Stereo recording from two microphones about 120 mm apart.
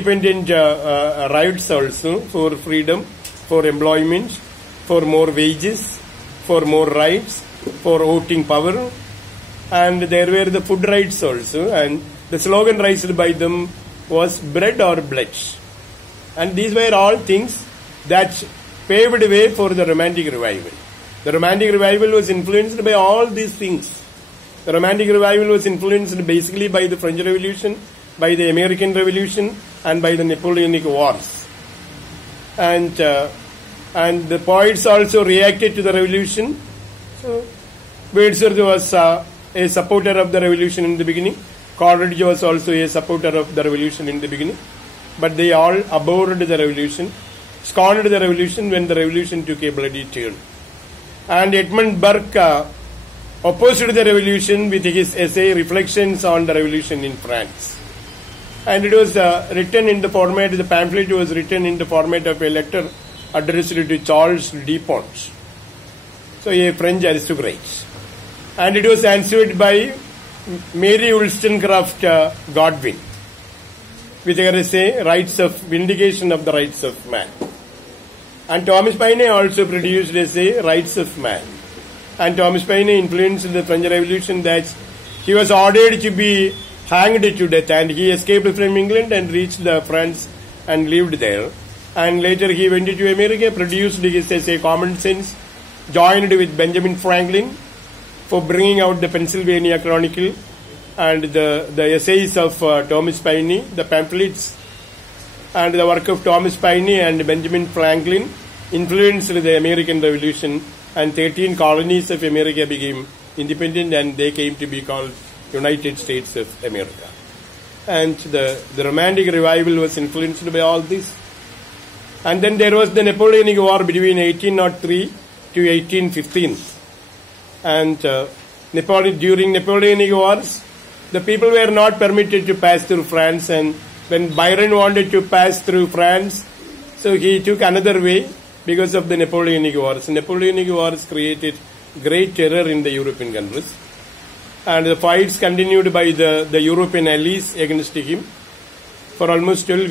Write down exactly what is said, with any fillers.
Independent uh, uh, rights also for freedom, for employment, for more wages, for more rights, for voting power, and there were the food rights also, and the slogan raised by them was bread or blood, and these were all things that paved the way for the Romantic Revival. The Romantic Revival was influenced by all these things. The Romantic Revival was influenced basically by the French Revolution, by the American Revolution, and by the Napoleonic Wars. And uh, and the poets also reacted to the revolution. So Wordsworth was uh, a supporter of the revolution in the beginning. Coleridge was also a supporter of the revolution in the beginning. But they all abhorred the revolution, scorned the revolution when the revolution took a bloody turn. And Edmund Burke uh, opposed the revolution with his essay Reflections on the Revolution in France. And it was uh, written in the format, the pamphlet was written in the format of a letter addressed to Charles Dupont, so a French aristocrat. And it was answered by Mary Wollstonecraft uh, Godwin with her essay, Rights of Vindication of the Rights of Man. And Thomas Paine also produced essay, Rights of Man. And Thomas Paine influenced the French Revolution that he was ordered to be hanged to death, and he escaped from England and reached the France and lived there. And later he went to America, produced his essay Common Sense, joined with Benjamin Franklin for bringing out the Pennsylvania Chronicle, and the, the essays of uh, Thomas Paine, the pamphlets, and the work of Thomas Paine and Benjamin Franklin influenced the American Revolution, and thirteen colonies of America became independent, and they came to be called United States of America. And the, the Romantic Revival was influenced by all this. And then there was the Napoleonic War between eighteen oh three to eighteen fifteen. And uh, Napoleon, during Napoleonic Wars, the people were not permitted to pass through France, and when Byron wanted to pass through France, so he took another way because of the Napoleonic Wars. Napoleonic Wars created great terror in the European countries. And the fights continued by the, the European allies against him for almost twelve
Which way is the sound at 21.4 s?
10° left (ahead or behind).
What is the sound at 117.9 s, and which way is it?
A man's voice, 10° left (ahead or behind).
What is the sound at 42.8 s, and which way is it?
A man's voice, 10° left (ahead or behind).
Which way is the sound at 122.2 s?
10° left (ahead or behind).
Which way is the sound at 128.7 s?
10° left (ahead or behind).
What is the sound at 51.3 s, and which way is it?
A man's voice, 10° left (ahead or behind).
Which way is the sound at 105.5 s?
10° left (ahead or behind).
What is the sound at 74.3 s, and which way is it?
A man's voice, 10° left (ahead or behind).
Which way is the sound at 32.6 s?
10° left (ahead or behind).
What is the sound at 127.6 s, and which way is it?
A man's voice, 10° left (ahead or behind).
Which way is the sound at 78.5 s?
20° left (ahead or behind).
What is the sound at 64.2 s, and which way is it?
A man's voice, 10° left (ahead or behind).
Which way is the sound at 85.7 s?
10° left (ahead or behind).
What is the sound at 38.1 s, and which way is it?
A man's voice, 10° left (ahead or behind).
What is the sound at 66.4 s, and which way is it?
A man's voice, 10° left (ahead or behind).